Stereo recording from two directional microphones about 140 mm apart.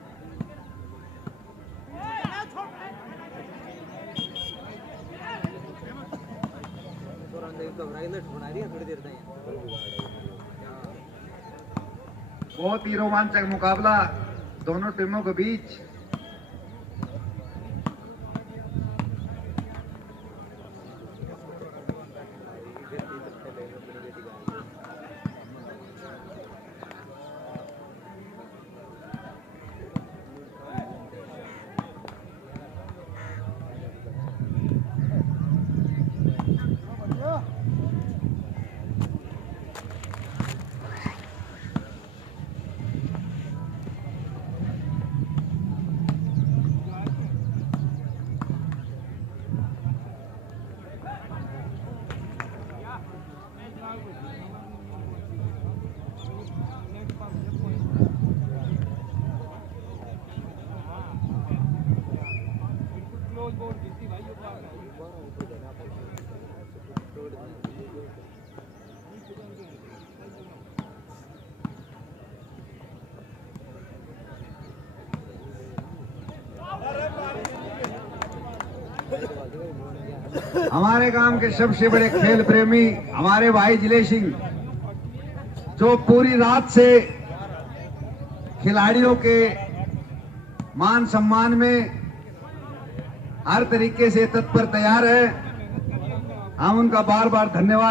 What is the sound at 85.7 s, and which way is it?
A man's voice, 25° right (ahead or behind).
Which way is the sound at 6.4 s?
15° left (ahead or behind).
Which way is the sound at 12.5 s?
25° right (ahead or behind).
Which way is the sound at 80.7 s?
25° right (ahead or behind).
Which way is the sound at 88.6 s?
25° right (ahead or behind).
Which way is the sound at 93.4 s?
25° right (ahead or behind).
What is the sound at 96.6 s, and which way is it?
A man's voice, 25° right (ahead or behind).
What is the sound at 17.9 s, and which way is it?
Basketball bounce, 10° left (ahead or behind).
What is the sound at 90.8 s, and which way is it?
A man's voice, 25° right (ahead or behind).